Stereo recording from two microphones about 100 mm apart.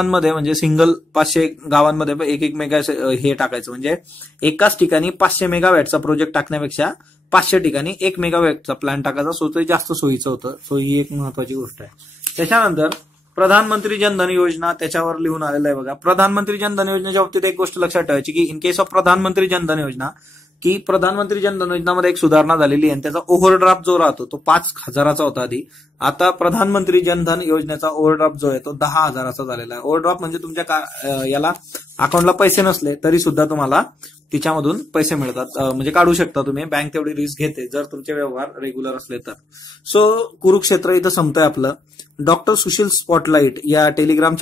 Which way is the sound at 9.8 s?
40° right (ahead or behind).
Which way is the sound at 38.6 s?
30° right (ahead or behind).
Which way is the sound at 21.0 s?
30° left (ahead or behind).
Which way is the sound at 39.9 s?
60° left (ahead or behind).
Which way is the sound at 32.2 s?
20° left (ahead or behind).